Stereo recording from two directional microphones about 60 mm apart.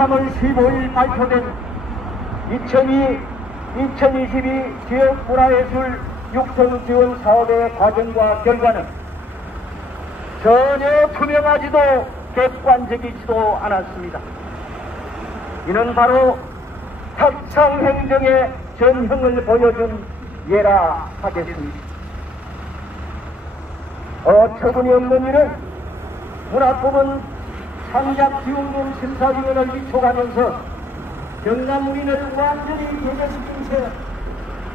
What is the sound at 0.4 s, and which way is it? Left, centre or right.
A man's voice, centre.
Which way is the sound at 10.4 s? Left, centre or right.
Centre.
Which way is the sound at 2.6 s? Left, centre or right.
Centre.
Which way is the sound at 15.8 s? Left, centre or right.
Left.